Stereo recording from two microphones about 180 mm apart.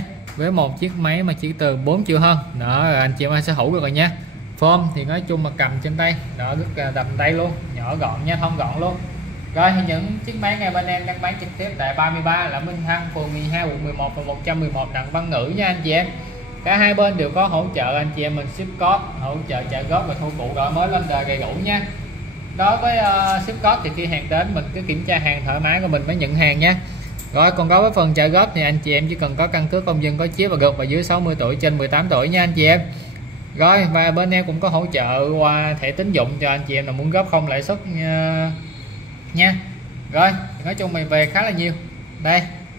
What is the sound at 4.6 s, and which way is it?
A man's voice, 90° right.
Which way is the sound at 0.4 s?
65° right (ahead or behind).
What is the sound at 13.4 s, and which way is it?
A man's voice, 55° right (ahead or behind).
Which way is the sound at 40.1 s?
45° right (ahead or behind).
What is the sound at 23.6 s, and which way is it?
A man's voice, 55° right (ahead or behind).